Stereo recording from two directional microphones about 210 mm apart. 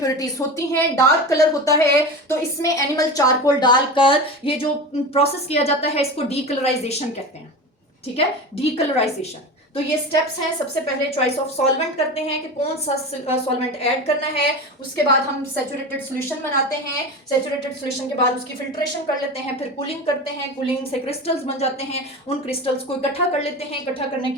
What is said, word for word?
Impurities होती हैं, dark colour होता है, तो इसमें एनिमल चारकोल डालकर ये जो प्रोसेस किया जाता है इसको डीकलराइजेशन कहते हैं, ठीक है, डीकलराइजेशन। तो ये स्टेप्स हैं, सबसे पहले चॉइस ऑफ सॉल्वेंट करते हैं कि कौन सा सॉल्वेंट ऐड करना है, उसके बाद हम सैचुरेटेड सॉल्यूशन बनाते हैं, सैचुरेटेड सॉल्यूशन के बाद उसकी फिल्ट्रेशन कर लेते हैं, फिर कूलिंग करते हैं, कूलिंग से क्रिस्टल्स बन जाते हैं, उन क्रिस्टल्स को इकट्ठा कर लेते हैं, इकट्ठा करने के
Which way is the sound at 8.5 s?
25° left (ahead or behind).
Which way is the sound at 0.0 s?
15° left (ahead or behind).